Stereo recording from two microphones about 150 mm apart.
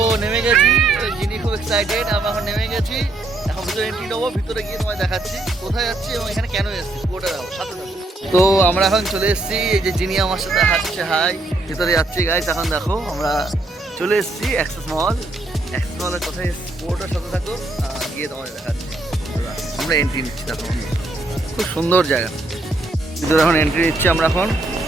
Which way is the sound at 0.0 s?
5° right (ahead or behind).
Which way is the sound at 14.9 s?
20° right (ahead or behind).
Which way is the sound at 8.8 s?
Centre (ahead or behind).